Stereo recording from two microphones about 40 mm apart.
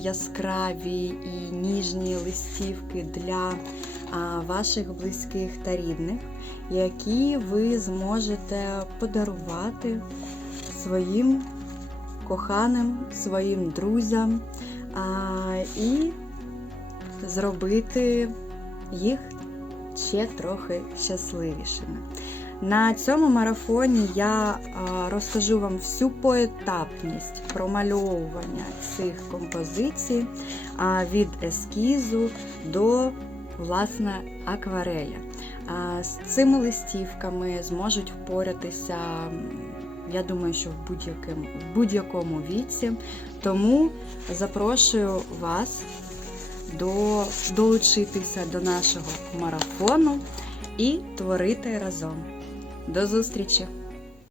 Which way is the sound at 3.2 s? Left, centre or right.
Left.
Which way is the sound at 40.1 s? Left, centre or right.
Left.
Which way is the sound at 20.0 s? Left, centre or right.
Left.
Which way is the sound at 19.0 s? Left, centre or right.
Left.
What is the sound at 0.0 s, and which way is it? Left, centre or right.
Music, left.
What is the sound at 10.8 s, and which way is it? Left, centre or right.
Speech, left.